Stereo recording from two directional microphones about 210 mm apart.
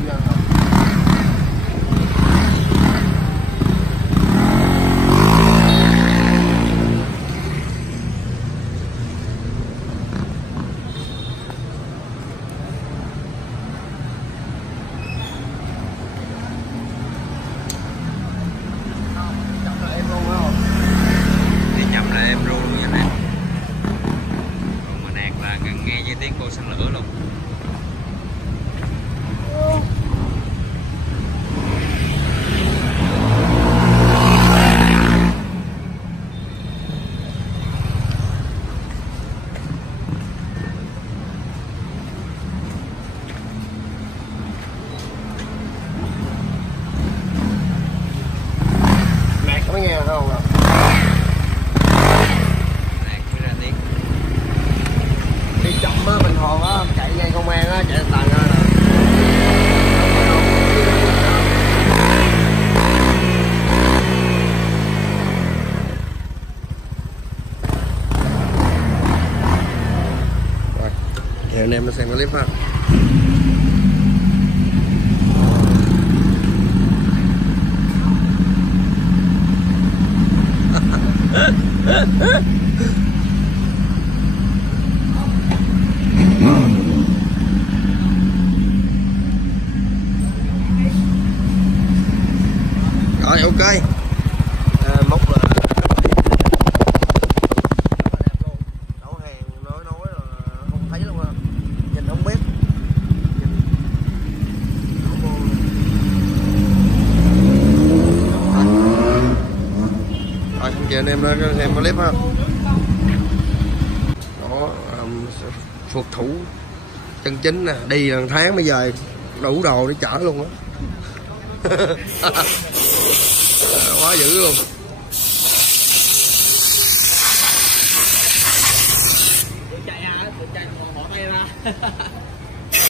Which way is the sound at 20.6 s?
15° right (ahead or behind).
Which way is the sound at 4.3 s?
10° right (ahead or behind).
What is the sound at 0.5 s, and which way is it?
Vehicle, 5° right (ahead or behind).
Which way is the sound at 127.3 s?
Centre (ahead or behind).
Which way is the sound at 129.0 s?
20° left (ahead or behind).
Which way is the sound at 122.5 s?
30° left (ahead or behind).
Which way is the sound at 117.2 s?
5° right (ahead or behind).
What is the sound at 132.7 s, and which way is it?
Spray, 35° left (ahead or behind).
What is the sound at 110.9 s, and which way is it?
Speech, 10° right (ahead or behind).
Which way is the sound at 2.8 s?
5° right (ahead or behind).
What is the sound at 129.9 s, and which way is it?
Vehicle, 35° left (ahead or behind).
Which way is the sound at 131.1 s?
40° left (ahead or behind).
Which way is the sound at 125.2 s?
30° left (ahead or behind).